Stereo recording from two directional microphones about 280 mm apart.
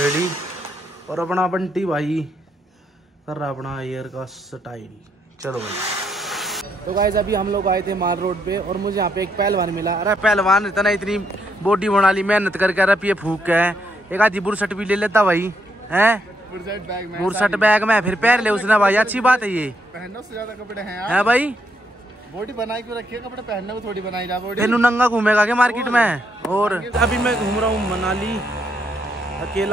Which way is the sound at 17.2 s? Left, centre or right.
Centre.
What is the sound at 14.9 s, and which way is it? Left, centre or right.
A man's voice, centre.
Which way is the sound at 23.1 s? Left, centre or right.
Right.